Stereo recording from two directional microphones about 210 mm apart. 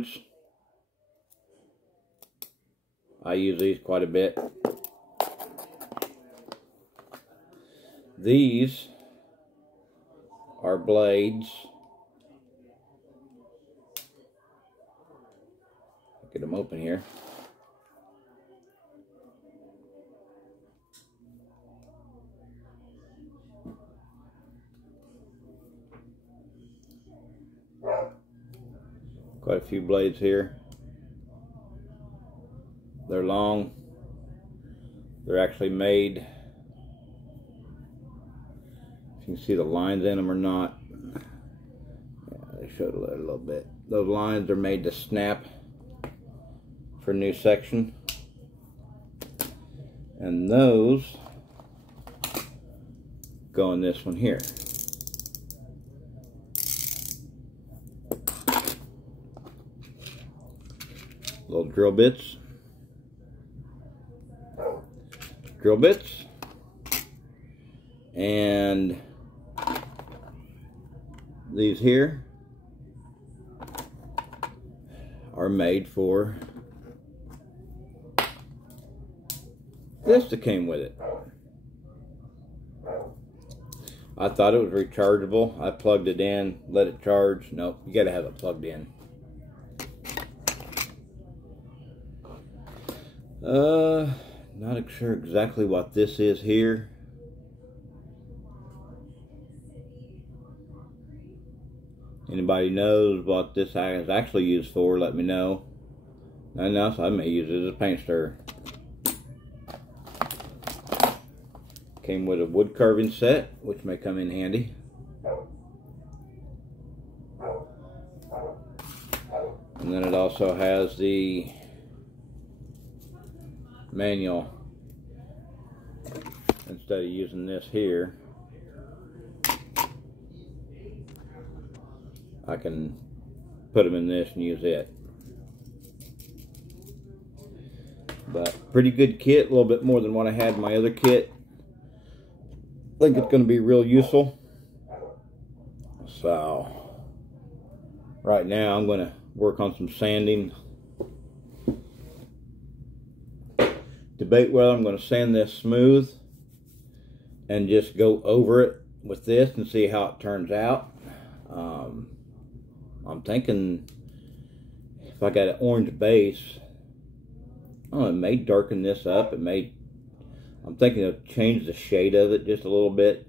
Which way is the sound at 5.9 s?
15° right (ahead or behind).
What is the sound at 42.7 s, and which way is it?
Speech, 5° right (ahead or behind).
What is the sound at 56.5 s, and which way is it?
Ratchet, centre (ahead or behind).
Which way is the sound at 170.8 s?
5° right (ahead or behind).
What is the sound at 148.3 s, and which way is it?
Speech, 10° left (ahead or behind).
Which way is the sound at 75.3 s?
Centre (ahead or behind).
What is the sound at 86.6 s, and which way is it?
Speech, centre (ahead or behind).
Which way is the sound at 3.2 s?
Centre (ahead or behind).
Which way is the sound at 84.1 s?
Centre (ahead or behind).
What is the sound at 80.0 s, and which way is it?
Speech, centre (ahead or behind).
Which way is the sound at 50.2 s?
10° right (ahead or behind).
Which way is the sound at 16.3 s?
Centre (ahead or behind).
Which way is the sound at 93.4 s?
Centre (ahead or behind).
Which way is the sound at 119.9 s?
Centre (ahead or behind).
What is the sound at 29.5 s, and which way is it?
Speech, centre (ahead or behind).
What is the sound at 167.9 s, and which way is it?
Speech, 5° right (ahead or behind).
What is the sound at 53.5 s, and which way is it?
Rattle, centre (ahead or behind).